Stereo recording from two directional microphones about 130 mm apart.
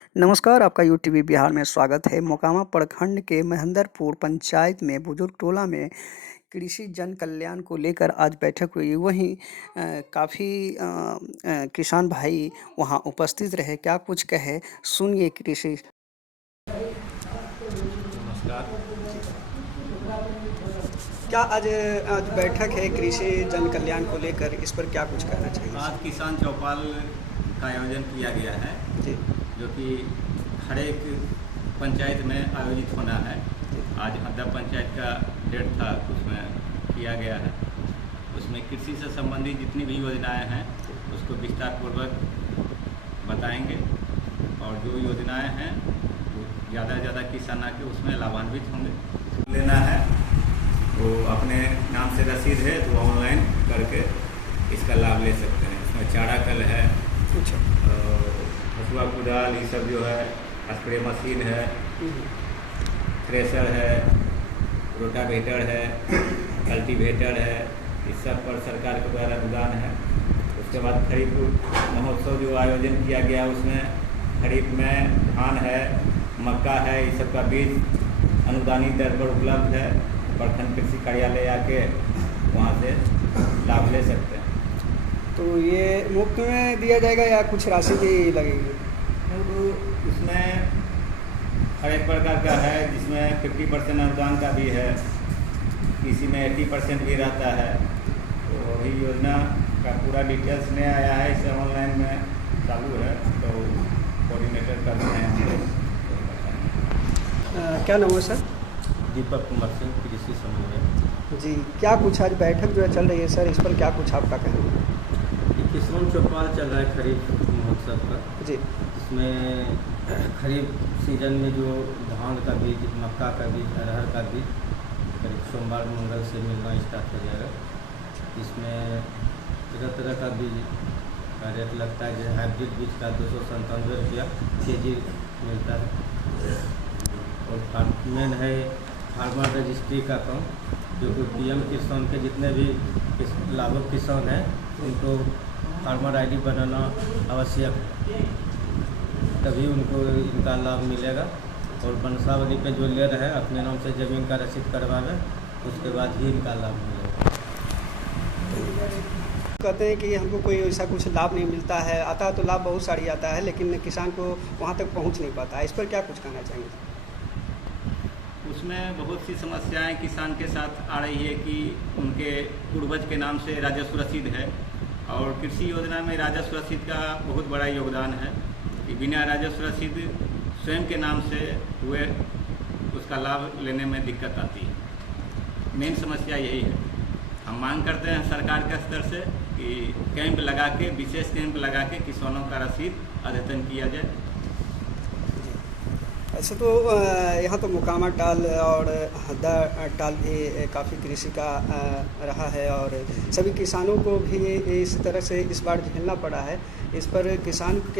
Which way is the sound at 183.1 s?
Centre (ahead or behind).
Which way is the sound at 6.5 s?
15° left (ahead or behind).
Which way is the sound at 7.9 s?
55° left (ahead or behind).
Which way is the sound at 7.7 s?
40° left (ahead or behind).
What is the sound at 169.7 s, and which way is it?
Speech, centre (ahead or behind).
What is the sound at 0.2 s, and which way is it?
Speech, 80° left.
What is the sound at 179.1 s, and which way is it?
Speech, 5° left (ahead or behind).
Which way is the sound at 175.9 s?
5° left (ahead or behind).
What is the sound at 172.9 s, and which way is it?
Speech, centre (ahead or behind).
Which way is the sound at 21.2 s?
Centre (ahead or behind).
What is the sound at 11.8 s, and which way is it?
Speech, 55° left (ahead or behind).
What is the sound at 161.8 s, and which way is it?
Speech, centre (ahead or behind).